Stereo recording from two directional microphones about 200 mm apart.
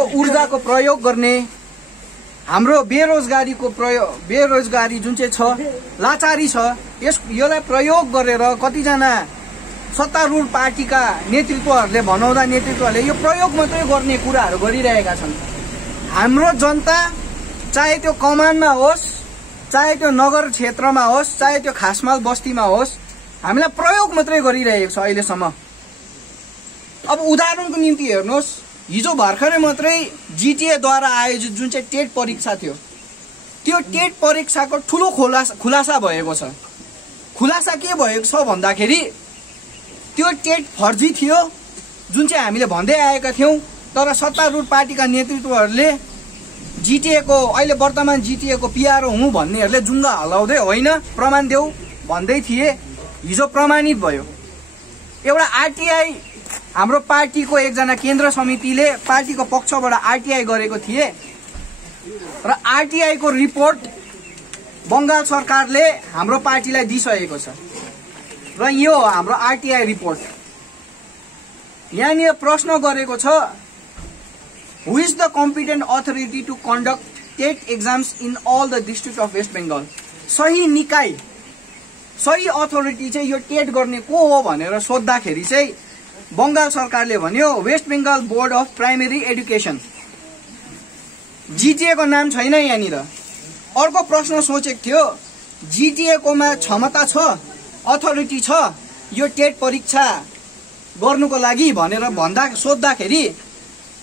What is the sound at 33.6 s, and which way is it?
A man's voice, 10° left (ahead or behind).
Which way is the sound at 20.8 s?
5° left (ahead or behind).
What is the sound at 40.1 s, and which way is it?
A man's voice, 5° left (ahead or behind).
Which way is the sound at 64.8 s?
5° left (ahead or behind).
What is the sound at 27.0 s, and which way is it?
A man's voice, 5° left (ahead or behind).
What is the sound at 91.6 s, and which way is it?
A man's voice, 5° left (ahead or behind).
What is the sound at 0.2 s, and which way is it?
A man's voice, 10° left (ahead or behind).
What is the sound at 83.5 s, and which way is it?
A man's voice, 10° left (ahead or behind).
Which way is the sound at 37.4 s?
10° left (ahead or behind).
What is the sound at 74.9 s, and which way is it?
A woman's voice, centre (ahead or behind).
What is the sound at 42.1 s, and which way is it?
A man's voice, 5° left (ahead or behind).